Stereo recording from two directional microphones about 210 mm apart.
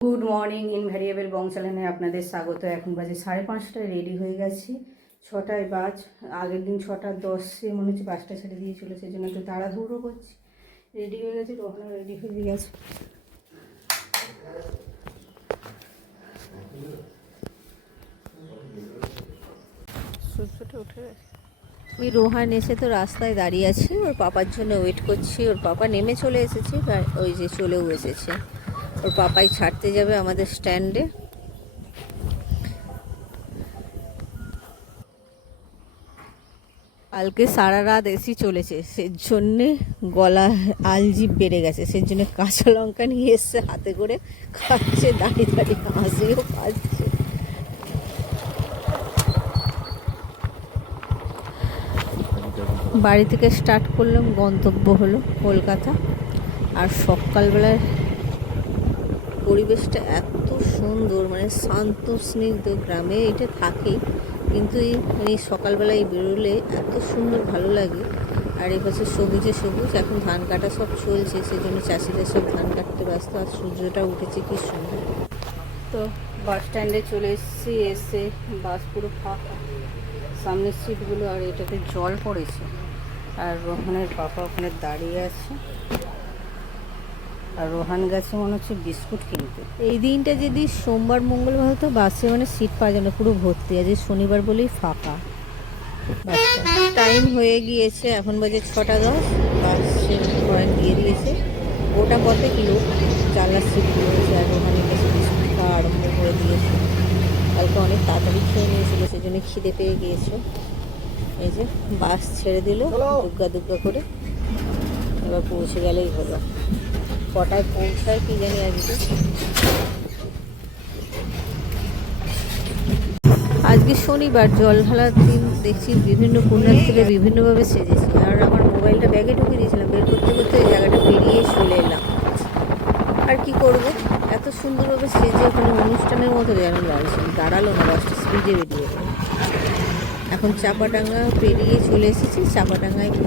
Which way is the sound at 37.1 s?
50° left (ahead or behind).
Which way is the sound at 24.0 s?
40° left (ahead or behind).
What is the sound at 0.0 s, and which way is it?
Speech, 10° right (ahead or behind).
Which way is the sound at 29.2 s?
45° left (ahead or behind).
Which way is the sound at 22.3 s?
45° left (ahead or behind).